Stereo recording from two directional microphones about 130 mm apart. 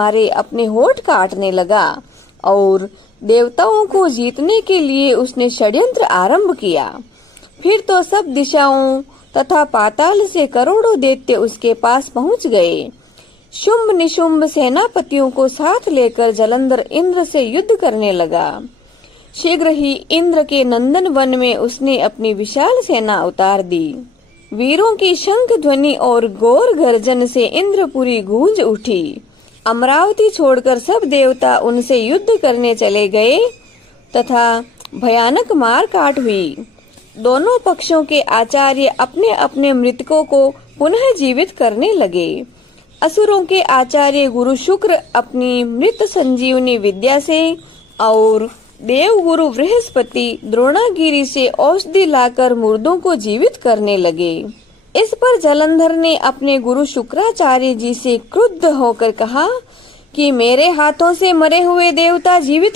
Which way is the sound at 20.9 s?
40° left (ahead or behind).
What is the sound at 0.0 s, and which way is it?
Speech, 40° left (ahead or behind).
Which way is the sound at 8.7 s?
25° left (ahead or behind).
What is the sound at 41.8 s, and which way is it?
A woman's voice, 50° left (ahead or behind).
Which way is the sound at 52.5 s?
35° left (ahead or behind).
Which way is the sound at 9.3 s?
35° left (ahead or behind).